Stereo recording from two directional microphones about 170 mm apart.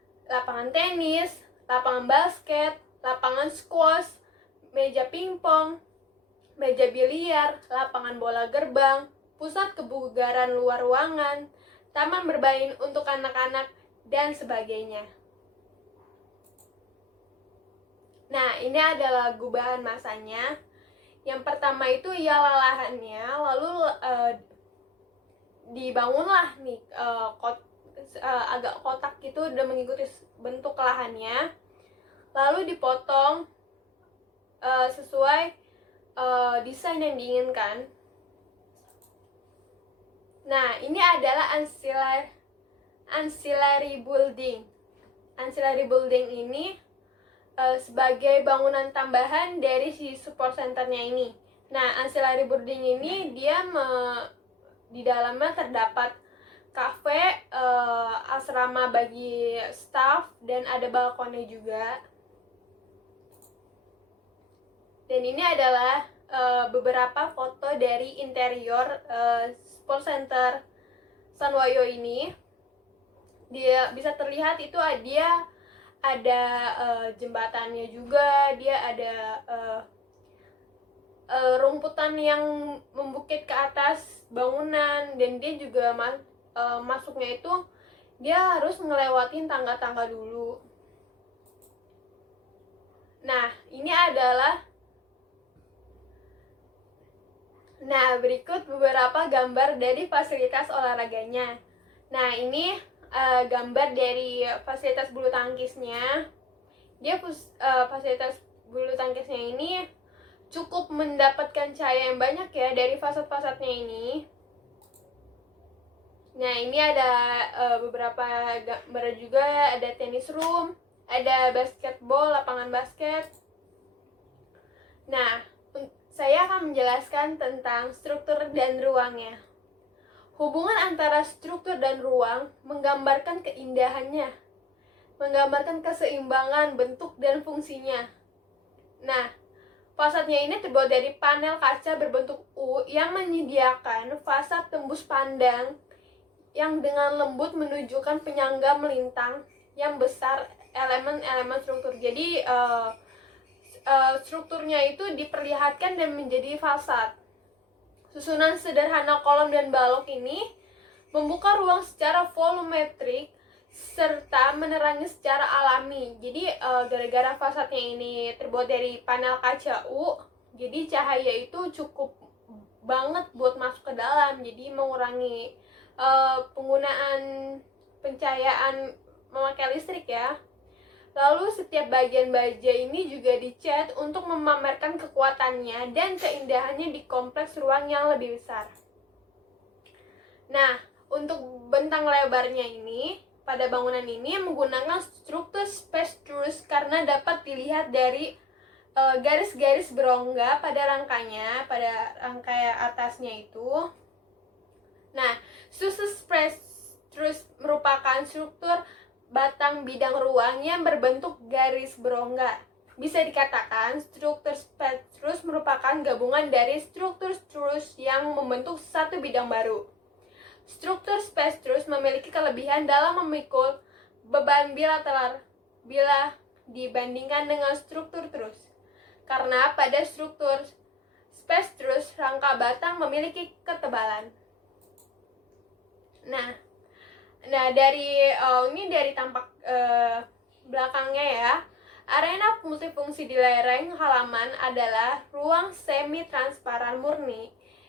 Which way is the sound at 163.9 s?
30° right (ahead or behind).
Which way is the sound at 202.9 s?
30° right (ahead or behind).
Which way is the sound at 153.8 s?
30° right (ahead or behind).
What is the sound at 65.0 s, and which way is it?
A woman's voice, 30° right (ahead or behind).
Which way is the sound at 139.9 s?
30° right (ahead or behind).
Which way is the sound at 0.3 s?
30° right (ahead or behind).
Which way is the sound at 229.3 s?
30° right (ahead or behind).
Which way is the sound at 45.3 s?
30° right (ahead or behind).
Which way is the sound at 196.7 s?
30° right (ahead or behind).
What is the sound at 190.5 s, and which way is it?
A woman's voice, 25° right (ahead or behind).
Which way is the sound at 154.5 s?
30° right (ahead or behind).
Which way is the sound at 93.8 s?
30° right (ahead or behind).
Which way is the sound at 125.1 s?
30° right (ahead or behind).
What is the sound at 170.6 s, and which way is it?
A woman's voice, 30° right (ahead or behind).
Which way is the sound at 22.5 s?
30° right (ahead or behind).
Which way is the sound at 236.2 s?
30° right (ahead or behind).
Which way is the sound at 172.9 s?
30° right (ahead or behind).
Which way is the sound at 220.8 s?
30° right (ahead or behind).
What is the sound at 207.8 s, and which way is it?
A woman's voice, 30° right (ahead or behind).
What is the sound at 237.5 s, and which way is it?
A woman's voice, 30° right (ahead or behind).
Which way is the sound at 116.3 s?
30° right (ahead or behind).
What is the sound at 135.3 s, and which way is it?
A woman's voice, 30° right (ahead or behind).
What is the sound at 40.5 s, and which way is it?
A woman's voice, 30° right (ahead or behind).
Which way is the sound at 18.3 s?
30° right (ahead or behind).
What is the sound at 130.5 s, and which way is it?
A woman's voice, 25° right (ahead or behind).